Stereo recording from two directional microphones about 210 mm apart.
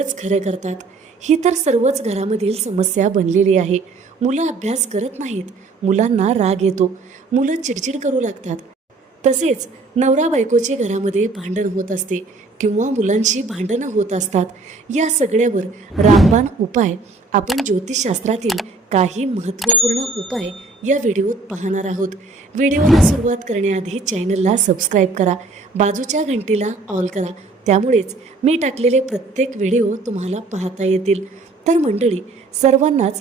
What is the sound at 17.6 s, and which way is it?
A woman's voice, 35° right (ahead or behind).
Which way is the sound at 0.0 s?
35° right (ahead or behind).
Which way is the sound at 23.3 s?
35° right (ahead or behind).